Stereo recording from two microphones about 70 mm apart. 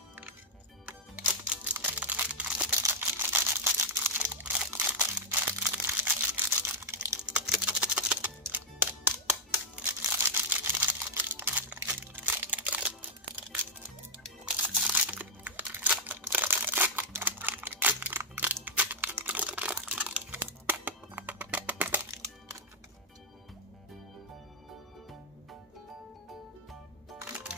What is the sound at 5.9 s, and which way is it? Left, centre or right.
Camera, right.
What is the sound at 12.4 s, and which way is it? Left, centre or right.
Crumpling, right.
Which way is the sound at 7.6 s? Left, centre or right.
Centre.